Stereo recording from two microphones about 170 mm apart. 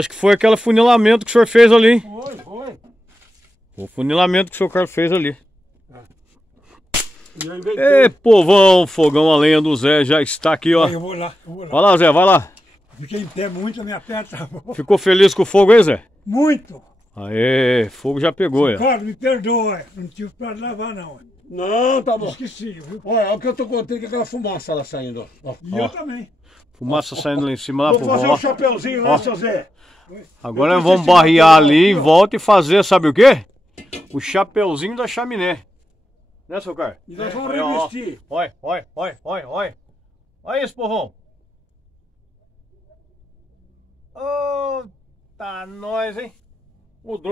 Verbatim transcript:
Acho que foi aquele funilamento que o senhor fez ali. Foi, foi. O funilamento que o senhor Carlos fez ali. É. Ei, povão, fogão a lenha do Zé já está aqui, ó. Eu vou lá, eu vou lá. Vai lá, Zé, vai lá. Fiquei em pé muito, a minha perna tá boa. Ficou feliz com o fogo aí, Zé? Muito. Aê, fogo já pegou, é. Cara, me perdoa, não tive pra lavar não. Não, tá bom. Esqueci, viu? Olha, o que eu tô contando que aquela fumaça lá saindo, ó. E ó. Eu também. Fumaça saindo lá em cima, lá pro vou fazer um chapeuzinho lá, seu Zé. Agora nós vamos barrear ali em volta e fazer, sabe o quê? O chapeuzinho da chaminé. Né, seu Carlos? E nós vamos revestir. Olha, olha, olha, olha, olha. Olha esse povão. Ô, oh, tá nós, hein? O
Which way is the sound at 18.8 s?
65° left (ahead or behind).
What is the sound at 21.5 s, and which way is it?
Speech, 45° left (ahead or behind).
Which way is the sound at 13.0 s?
35° left (ahead or behind).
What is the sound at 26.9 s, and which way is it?
A man's voice, centre (ahead or behind).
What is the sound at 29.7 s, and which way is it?
A man's voice, centre (ahead or behind).